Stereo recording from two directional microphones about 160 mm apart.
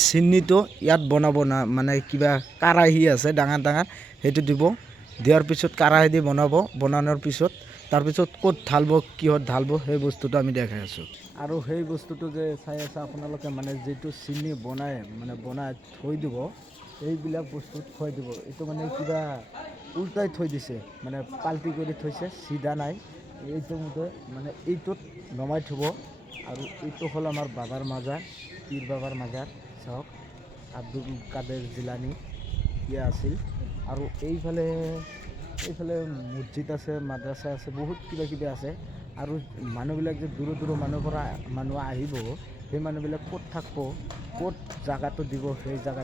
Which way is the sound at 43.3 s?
5° right (ahead or behind).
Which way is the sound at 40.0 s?
10° right (ahead or behind).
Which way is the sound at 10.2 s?
Centre (ahead or behind).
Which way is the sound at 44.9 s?
5° right (ahead or behind).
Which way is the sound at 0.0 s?
Centre (ahead or behind).